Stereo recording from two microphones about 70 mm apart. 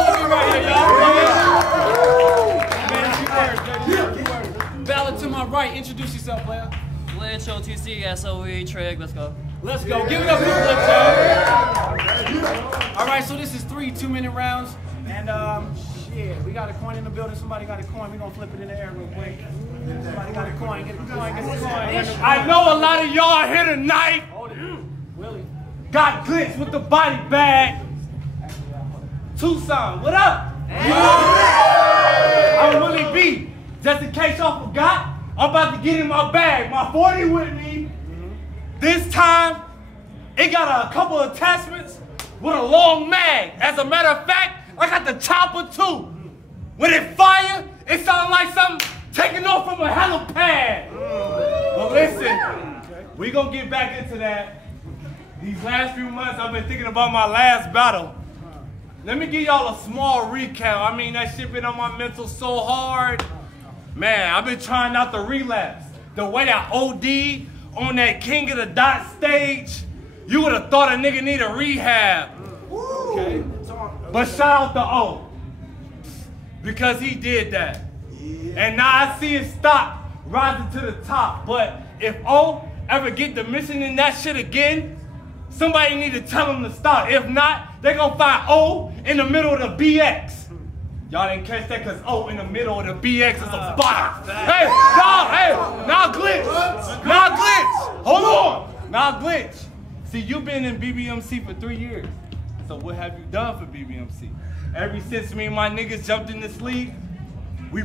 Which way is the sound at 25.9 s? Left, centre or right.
Centre.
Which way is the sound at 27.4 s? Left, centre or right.
Centre.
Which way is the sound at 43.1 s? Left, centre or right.
Centre.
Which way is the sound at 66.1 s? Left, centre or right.
Centre.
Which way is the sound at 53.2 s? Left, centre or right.
Centre.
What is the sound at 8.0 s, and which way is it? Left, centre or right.
A man's voice, centre.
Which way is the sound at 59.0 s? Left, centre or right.
Centre.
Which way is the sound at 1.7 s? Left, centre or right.
Centre.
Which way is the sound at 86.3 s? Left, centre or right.
Centre.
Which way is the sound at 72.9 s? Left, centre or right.
Centre.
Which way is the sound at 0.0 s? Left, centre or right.
Centre.